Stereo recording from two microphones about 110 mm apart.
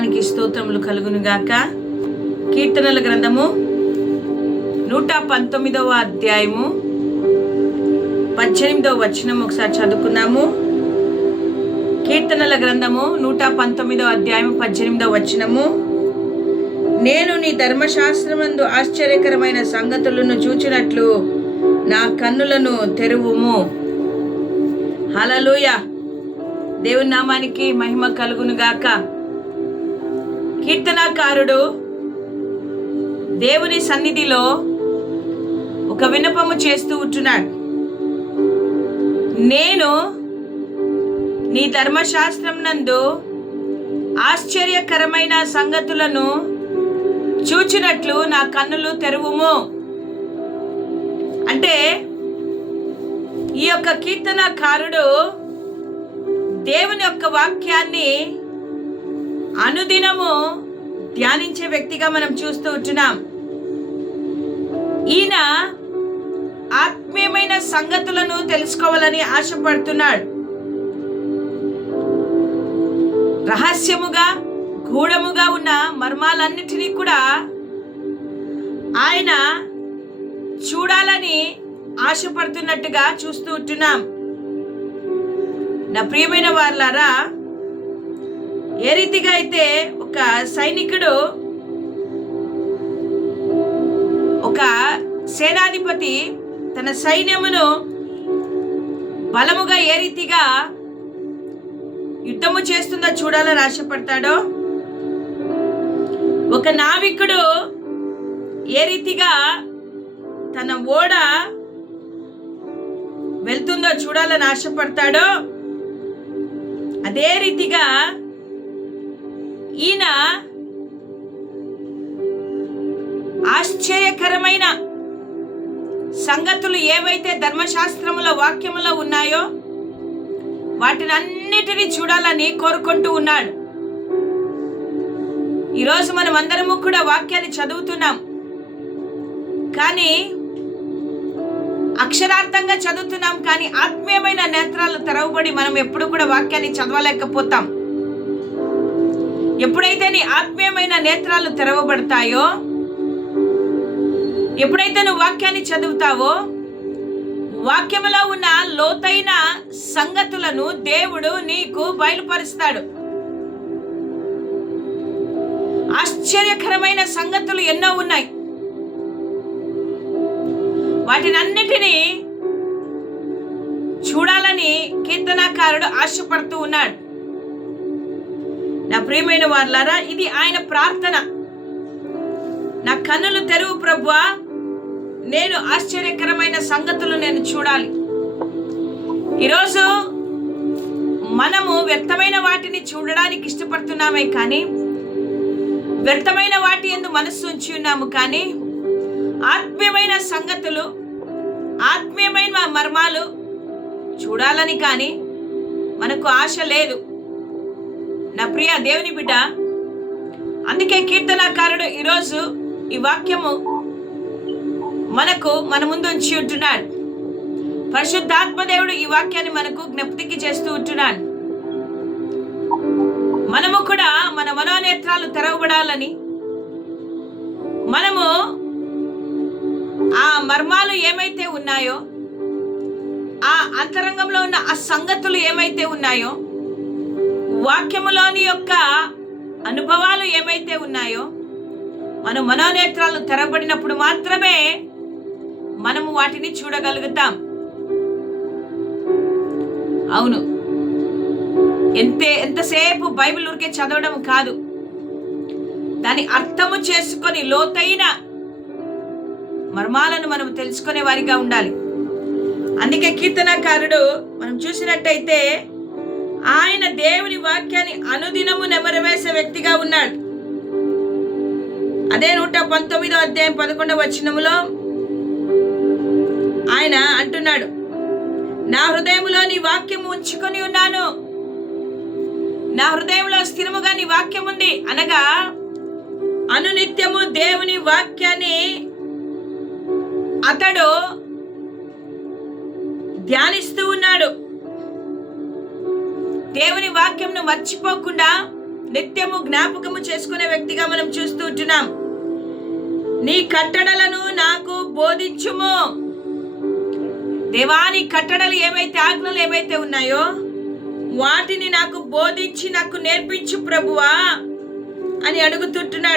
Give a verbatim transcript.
స్తోత్రములు కలుగును గాక. కీర్తనల గ్రంథము నూట పంతొమ్మిదవ అధ్యాయము పద్దెనిమిదవ వచనం ఒకసారి చదువుకుందాము. కీర్తనల గ్రంథము నూట పంతొమ్మిదవ అధ్యాయము పద్దెనిమిదవ వచనము. నేను నీ ధర్మశాస్త్రమందు ఆశ్చర్యకరమైన సంగతులను చూచినట్లు నా కన్నులను తెరువుము. హల్లెలూయా. దేవుని నామానికి మహిమ కలుగును గాక. కీర్తనాకారుడు దేవుని సన్నిధిలో ఒక విన్నపము చేస్తూ ఉంటున్నాడు. నేను నీ ధర్మశాస్త్రం నందు ఆశ్చర్యకరమైన సంగతులను చూచినట్లు నా కన్నులు తెరువుము. అంటే ఈ యొక్క కీర్తనాకారుడు దేవుని యొక్క వాక్యాన్ని అనుదినము ధ్యానించే వ్యక్తిగా మనం చూస్తూ ఉంటున్నాం. ఈయన ఆత్మీయమైన సంగతులను తెలుసుకోవాలని ఆశపడుతున్నాడు. రహస్యముగా గూఢముగా ఉన్న మర్మాలన్నిటినీ కూడా ఆయన చూడాలని ఆశపడుతున్నట్టుగా చూస్తూ ఉంటున్నాం. నా ప్రియమైన వారలారా, ఏ రీతిగా అయితే ఒక సైనికుడు ఒక సేనాధిపతి తన సైన్యమును బలముగా ఏ రీతిగా యుద్ధము చేస్తుందో చూడాలని ఆశపడతాడో, ఒక నావికుడు ఏ రీతిగా తన ఓడ వెళ్తుందో చూడాలని ఆశపడతాడో, అదే రీతిగా ఈయన ఆశ్చర్యకరమైన సంగతులు ఏవైతే ధర్మశాస్త్రములో వాక్యములో ఉన్నాయో వాటిని అన్నిటినీ చూడాలని కోరుకుంటూ ఉన్నాడు. ఈరోజు మనం అందరము కూడా వాక్యాన్ని చదువుతున్నాం, కానీ అక్షరార్థంగా చదువుతున్నాం, కానీ ఆత్మీయమైన నేత్రాలు తెరవబడి మనం ఎప్పుడు కూడా వాక్యాన్ని చదవలేకపోతాం. ఎప్పుడైతే నీ ఆత్మీయమైన నేత్రాలు తెరవబడతాయో, ఎప్పుడైతే నువ్వు వాక్యాన్ని చదువుతావో, వాక్యములో ఉన్న లోతైన సంగతులను దేవుడు నీకు బయలుపరుస్తాడు. ఆశ్చర్యకరమైన సంగతులు ఎన్నో ఉన్నాయి. వాటినన్నిటినీ చూడాలని కీర్తనాకారుడు ఆశపడుతూ ఉన్నాడు. నా ప్రియమైన వారలారా, ఇది ఆయన ప్రార్థన. నా కన్నులు తెరువు ప్రభువా, నేను ఆశ్చర్యకరమైన సంగతులు నేను చూడాలి. ఈరోజు మనము వ్యర్థమైన వాటిని చూడడానికి ఇష్టపడుతున్నామే కానీ, వ్యర్థమైన వాటి యందు మనస్సు ఉంచి ఉన్నాము కానీ, ఆత్మీయమైన సంగతులు, ఆత్మీయమైన మర్మాలు చూడాలని కానీ మనకు ఆశ లేదు. నా ప్రియ దేవుని బిడ్డ, అందుకే కీర్తనకారుడు ఈరోజు ఈ వాక్యము మనకు మన ముందు ఉంచి ఉంటున్నాడు. పరిశుద్ధాత్మ దేవుడు ఈ వాక్యాన్ని మనకు జ్ఞప్తికి చేస్తూ ఉంటున్నాడు. మనము కూడా మన మనోనేత్రాలు తెరవబడాలని, మనము ఆ మర్మాలు ఏమైతే ఉన్నాయో, ఆ అంతరంగంలో ఉన్న ఆ సంగతులు ఏమైతే ఉన్నాయో, వాక్యములోని యొక్క అనుభవాలు ఏమైతే ఉన్నాయో, మన మనోనేత్రాలు తెరబడినప్పుడు మాత్రమే మనము వాటిని చూడగలుగుతాం. అవును, ఎంతే ఎంతసేపు బైబిల్ ఊరికే చదవడం కాదు, దాని అర్థము చేసుకొని లోతైన మర్మాలను మనం తెలుసుకునే వారిగా ఉండాలి. అందుకే కీర్తనకారుడు మనం చూసినట్టయితే ఆయన దేవుని వాక్యాన్ని అనుదినము నెమరవేసే వ్యక్తిగా ఉన్నాడు. అదే నూట పంతొమ్మిదో అధ్యాయం పదకొండవ వచనములో ఆయన అంటున్నాడు, నా హృదయములో నీ వాక్యము ఉంచుకొని ఉన్నాను. నా హృదయంలో స్థిరముగా నీ వాక్యం ఉంది. అనగా అనునిత్యము దేవుని వాక్యాన్ని అతడు ధ్యానిస్తూ ఉన్నాడు. దేవుని వాక్యంను మర్చిపోకుండా నిత్యము జ్ఞాపకము చేసుకునే వ్యక్తిగా మనం చూస్తూ ఉంటున్నాం. నీ కట్టడలను నాకు బోధించుము. దేవాని కట్టడలు ఏమైతే, ఆజ్ఞలు ఏమైతే ఉన్నాయో వాటిని నాకు బోధించి నాకు నేర్పించు ప్రభువా అని అడుగుతుంటున్నాడు.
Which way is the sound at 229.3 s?
35° right (ahead or behind).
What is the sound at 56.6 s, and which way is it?
A woman's voice, centre (ahead or behind).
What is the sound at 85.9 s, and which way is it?
Speech, centre (ahead or behind).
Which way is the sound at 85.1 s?
35° right (ahead or behind).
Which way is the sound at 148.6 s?
35° right (ahead or behind).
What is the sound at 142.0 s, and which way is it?
A woman's voice, centre (ahead or behind).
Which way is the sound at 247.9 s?
35° right (ahead or behind).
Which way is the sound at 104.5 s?
35° right (ahead or behind).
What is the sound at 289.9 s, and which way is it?
Music, 35° right (ahead or behind).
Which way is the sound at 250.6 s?
35° right (ahead or behind).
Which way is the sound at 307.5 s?
Centre (ahead or behind).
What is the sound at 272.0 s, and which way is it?
A woman's voice, centre (ahead or behind).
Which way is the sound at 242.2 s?
Centre (ahead or behind).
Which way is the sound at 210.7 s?
Centre (ahead or behind).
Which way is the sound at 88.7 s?
5° left (ahead or behind).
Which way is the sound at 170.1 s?
35° right (ahead or behind).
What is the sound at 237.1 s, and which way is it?
Music, 35° right (ahead or behind).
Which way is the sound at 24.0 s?
35° right (ahead or behind).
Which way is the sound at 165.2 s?
35° right (ahead or behind).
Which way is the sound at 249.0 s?
35° right (ahead or behind).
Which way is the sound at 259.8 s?
Centre (ahead or behind).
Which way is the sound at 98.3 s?
35° right (ahead or behind).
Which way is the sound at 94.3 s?
Centre (ahead or behind).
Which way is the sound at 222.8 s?
35° right (ahead or behind).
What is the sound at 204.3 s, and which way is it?
A woman's voice, centre (ahead or behind).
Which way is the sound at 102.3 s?
Centre (ahead or behind).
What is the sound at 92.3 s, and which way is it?
Music, 35° right (ahead or behind).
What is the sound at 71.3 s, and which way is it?
Music, 35° right (ahead or behind).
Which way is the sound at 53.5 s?
Centre (ahead or behind).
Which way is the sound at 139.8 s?
Centre (ahead or behind).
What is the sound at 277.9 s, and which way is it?
Music, 30° right (ahead or behind).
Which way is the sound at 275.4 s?
35° right (ahead or behind).